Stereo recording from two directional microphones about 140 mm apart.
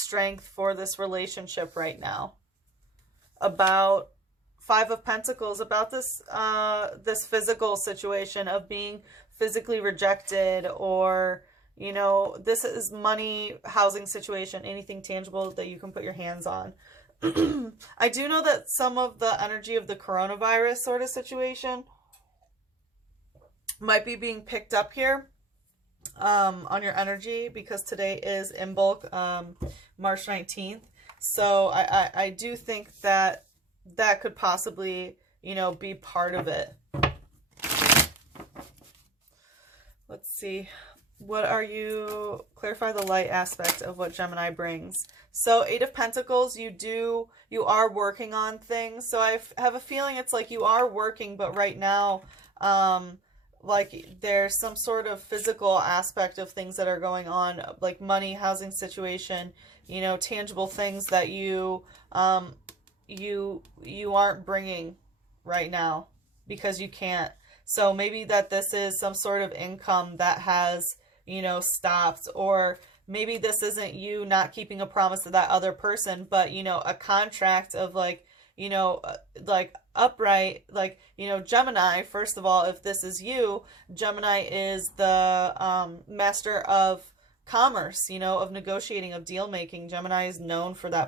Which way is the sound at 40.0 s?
5° right (ahead or behind).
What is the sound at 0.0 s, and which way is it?
A woman's voice, 25° right (ahead or behind).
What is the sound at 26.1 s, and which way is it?
Speech, 35° right (ahead or behind).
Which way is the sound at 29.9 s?
50° right (ahead or behind).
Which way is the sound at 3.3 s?
20° right (ahead or behind).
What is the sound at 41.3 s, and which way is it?
Speech, 15° right (ahead or behind).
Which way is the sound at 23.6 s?
25° right (ahead or behind).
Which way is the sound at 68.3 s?
30° right (ahead or behind).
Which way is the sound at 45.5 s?
25° right (ahead or behind).